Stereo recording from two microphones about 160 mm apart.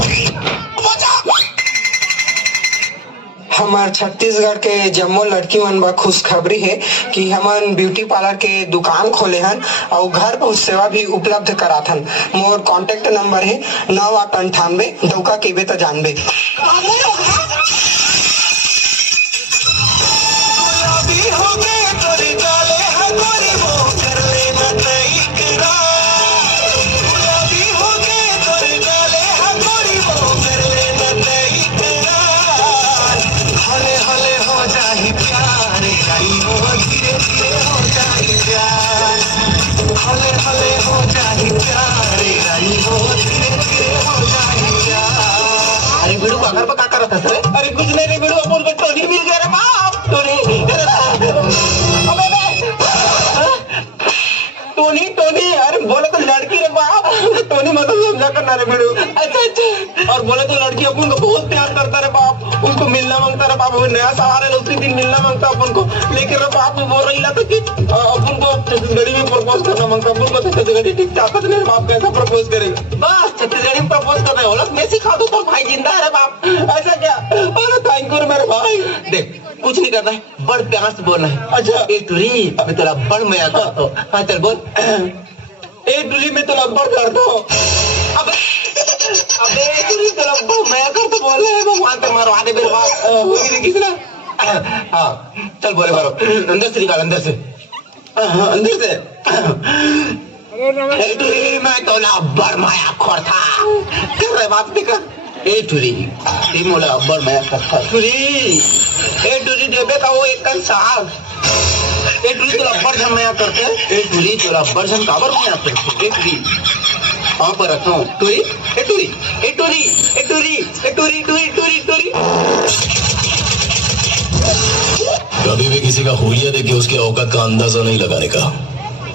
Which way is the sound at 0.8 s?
50° left (ahead or behind).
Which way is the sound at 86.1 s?
55° left (ahead or behind).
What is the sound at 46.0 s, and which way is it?
Music, 50° left (ahead or behind).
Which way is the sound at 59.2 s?
60° left (ahead or behind).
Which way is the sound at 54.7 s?
55° left (ahead or behind).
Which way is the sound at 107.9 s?
55° left (ahead or behind).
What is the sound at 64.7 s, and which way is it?
Speech, 60° left (ahead or behind).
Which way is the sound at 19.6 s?
50° left (ahead or behind).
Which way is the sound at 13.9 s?
50° left (ahead or behind).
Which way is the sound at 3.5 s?
50° left (ahead or behind).